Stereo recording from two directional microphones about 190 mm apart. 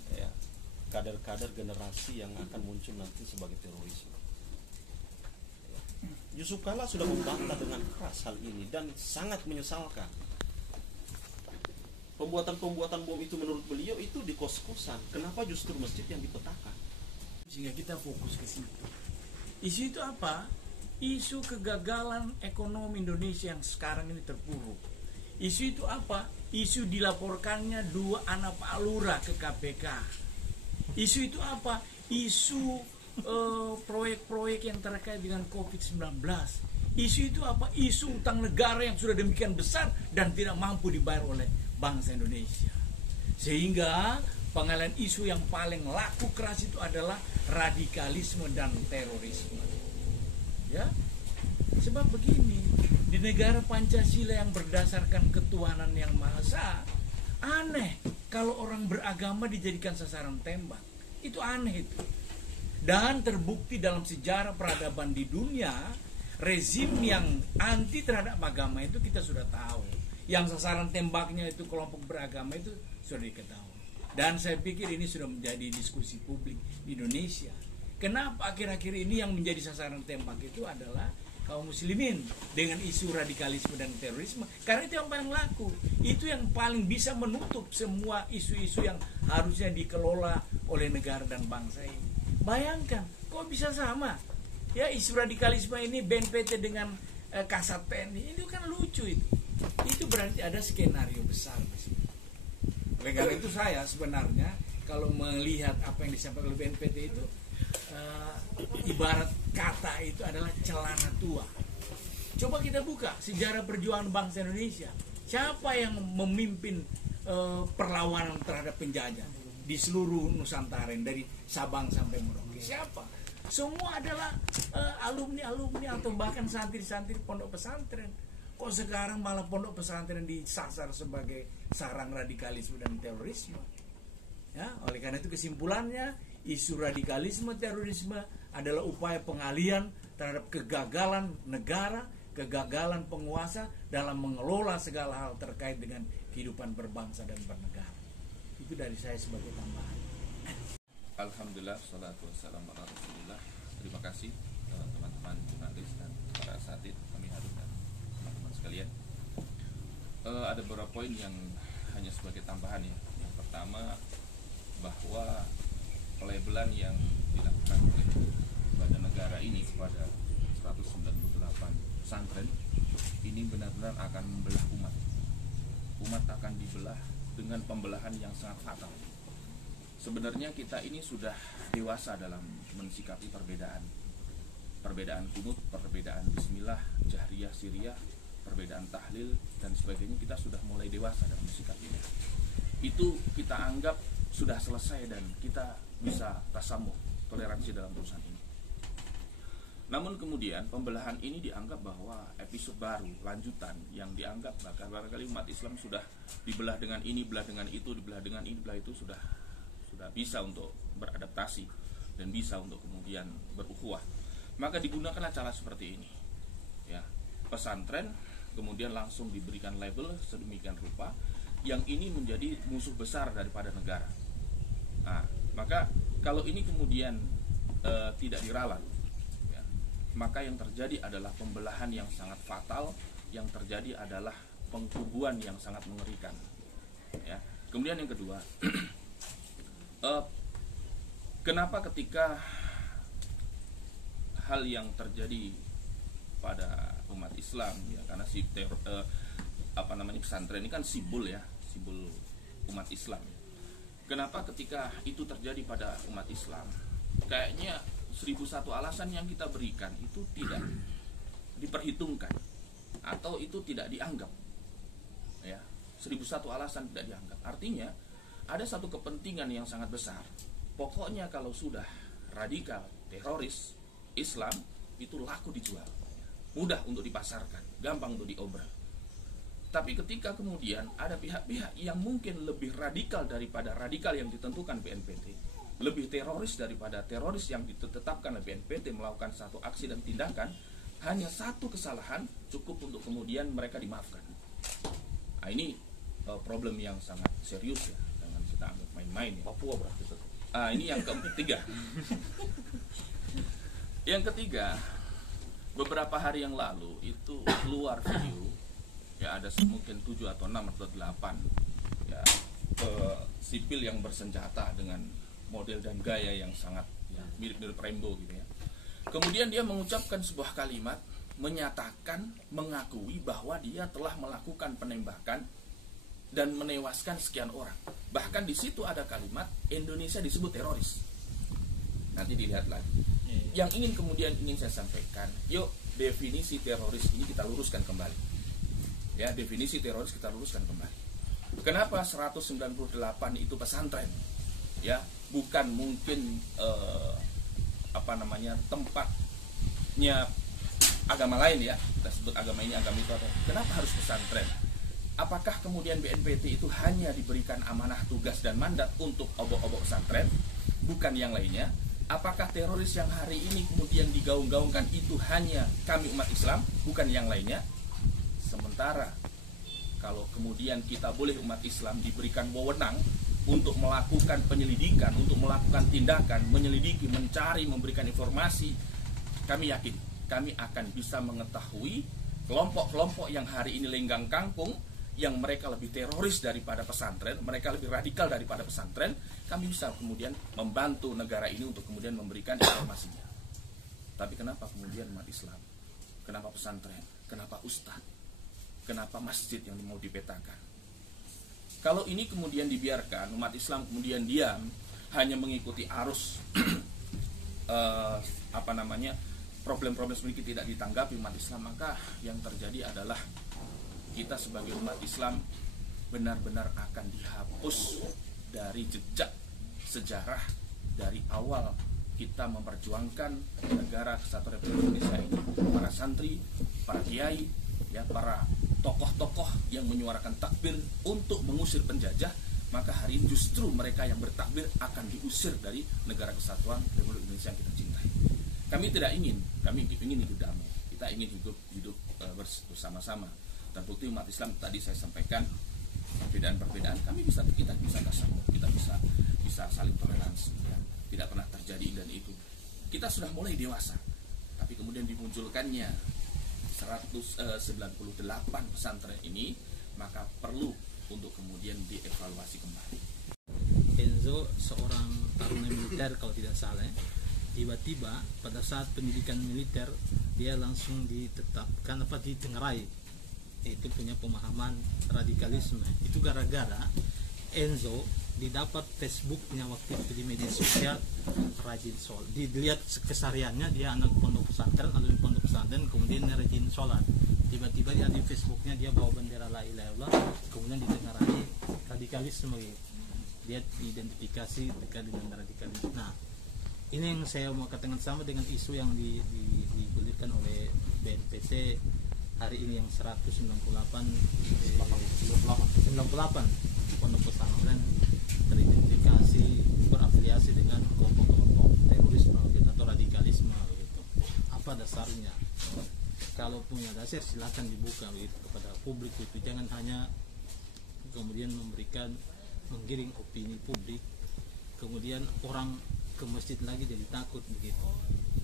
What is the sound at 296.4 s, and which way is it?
Speech, 5° right (ahead or behind).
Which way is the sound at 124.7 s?
10° left (ahead or behind).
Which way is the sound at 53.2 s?
Centre (ahead or behind).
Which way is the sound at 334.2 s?
15° right (ahead or behind).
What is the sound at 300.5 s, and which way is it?
Speech, centre (ahead or behind).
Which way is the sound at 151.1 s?
Centre (ahead or behind).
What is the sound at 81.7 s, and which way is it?
Speech, 5° left (ahead or behind).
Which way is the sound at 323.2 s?
15° right (ahead or behind).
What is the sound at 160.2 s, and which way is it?
Speech, 5° right (ahead or behind).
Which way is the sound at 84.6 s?
10° left (ahead or behind).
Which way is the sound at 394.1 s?
10° right (ahead or behind).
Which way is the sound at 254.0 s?
Centre (ahead or behind).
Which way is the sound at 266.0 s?
5° right (ahead or behind).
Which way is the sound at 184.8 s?
Centre (ahead or behind).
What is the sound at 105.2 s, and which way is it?
Speech, 10° left (ahead or behind).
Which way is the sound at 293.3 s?
5° right (ahead or behind).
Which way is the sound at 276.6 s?
Centre (ahead or behind).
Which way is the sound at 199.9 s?
5° left (ahead or behind).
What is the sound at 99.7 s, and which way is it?
Speech, 30° left (ahead or behind).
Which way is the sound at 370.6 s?
10° right (ahead or behind).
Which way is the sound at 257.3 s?
Centre (ahead or behind).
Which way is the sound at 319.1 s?
5° right (ahead or behind).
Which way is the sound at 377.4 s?
10° right (ahead or behind).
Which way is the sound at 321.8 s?
15° right (ahead or behind).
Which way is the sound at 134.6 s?
10° left (ahead or behind).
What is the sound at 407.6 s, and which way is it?
Speech, 10° right (ahead or behind).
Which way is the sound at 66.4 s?
10° left (ahead or behind).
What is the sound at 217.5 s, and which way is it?
Speech, 5° left (ahead or behind).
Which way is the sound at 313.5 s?
Centre (ahead or behind).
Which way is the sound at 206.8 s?
10° left (ahead or behind).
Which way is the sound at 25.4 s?
10° left (ahead or behind).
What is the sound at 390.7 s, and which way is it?
Speech, 10° right (ahead or behind).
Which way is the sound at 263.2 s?
5° right (ahead or behind).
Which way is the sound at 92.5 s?
10° left (ahead or behind).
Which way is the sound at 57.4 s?
Centre (ahead or behind).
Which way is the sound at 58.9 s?
Centre (ahead or behind).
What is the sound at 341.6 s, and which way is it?
Speech, 10° right (ahead or behind).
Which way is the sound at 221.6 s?
5° left (ahead or behind).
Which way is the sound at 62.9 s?
5° left (ahead or behind).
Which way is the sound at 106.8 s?
5° left (ahead or behind).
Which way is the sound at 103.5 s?
10° left (ahead or behind).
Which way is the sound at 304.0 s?
Centre (ahead or behind).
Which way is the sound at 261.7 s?
Centre (ahead or behind).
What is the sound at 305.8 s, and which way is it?
Speech, 5° right (ahead or behind).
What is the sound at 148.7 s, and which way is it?
Speech, 15° left (ahead or behind).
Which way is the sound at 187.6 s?
5° right (ahead or behind).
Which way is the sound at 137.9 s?
10° left (ahead or behind).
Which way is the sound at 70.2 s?
15° left (ahead or behind).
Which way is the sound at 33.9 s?
5° left (ahead or behind).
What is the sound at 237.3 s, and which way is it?
Speech, 5° left (ahead or behind).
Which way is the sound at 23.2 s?
10° left (ahead or behind).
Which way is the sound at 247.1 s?
Centre (ahead or behind).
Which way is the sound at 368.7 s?
10° right (ahead or behind).